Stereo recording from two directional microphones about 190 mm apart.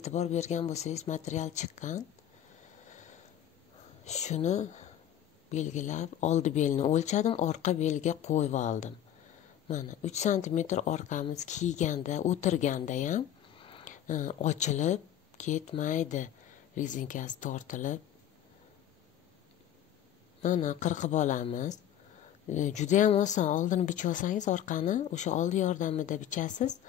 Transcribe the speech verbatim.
E'tibor bergan bo'lsangiz, material chiqqan. Shuni belgilab, oldi belni o'lchadim, orqa belga qo'yib oldim. Mana uch santimetr orqamiz kiyganda, o'tirganda ham ochilib ketmaydi. Rezinkasi tortilib. Mana qirqib olamiz. Juda ham oson. Oldini bichib olsangiz, orqani o'sha oldi yordamida bichasiz.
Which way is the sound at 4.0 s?
35° left (ahead or behind).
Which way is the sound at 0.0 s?
35° left (ahead or behind).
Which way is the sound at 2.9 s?
40° left (ahead or behind).